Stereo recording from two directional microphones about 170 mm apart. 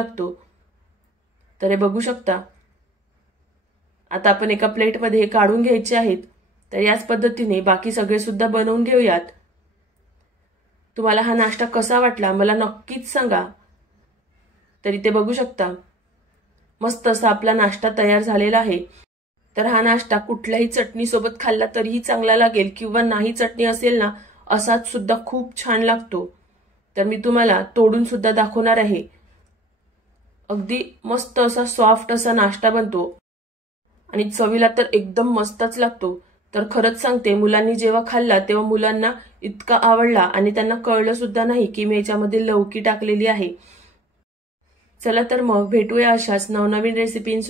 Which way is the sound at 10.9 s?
45° right (ahead or behind).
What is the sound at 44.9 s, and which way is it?
Speech, 45° right (ahead or behind).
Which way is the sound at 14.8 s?
45° right (ahead or behind).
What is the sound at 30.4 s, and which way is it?
Speech, 45° right (ahead or behind).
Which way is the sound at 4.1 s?
45° right (ahead or behind).